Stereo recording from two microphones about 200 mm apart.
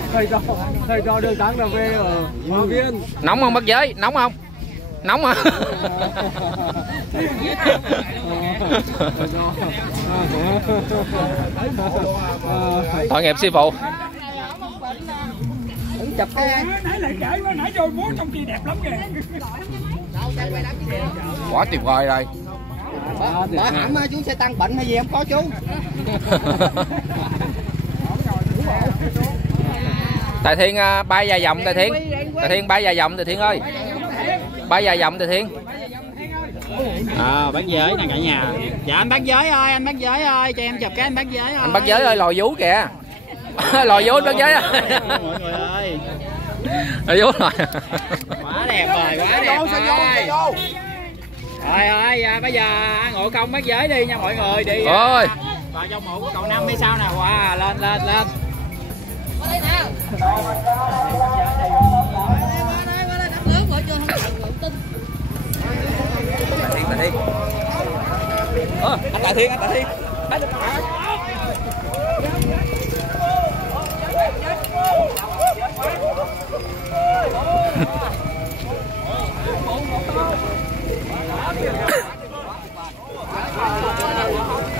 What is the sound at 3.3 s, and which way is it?
Speech, 5° left (ahead or behind).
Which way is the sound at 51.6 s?
45° left (ahead or behind).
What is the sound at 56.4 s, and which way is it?
Speech, 35° left (ahead or behind).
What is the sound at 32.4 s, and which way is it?
Speech, 5° left (ahead or behind).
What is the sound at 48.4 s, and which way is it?
Speech, 35° left (ahead or behind).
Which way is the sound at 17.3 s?
30° right (ahead or behind).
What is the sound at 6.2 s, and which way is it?
Speech, 55° left (ahead or behind).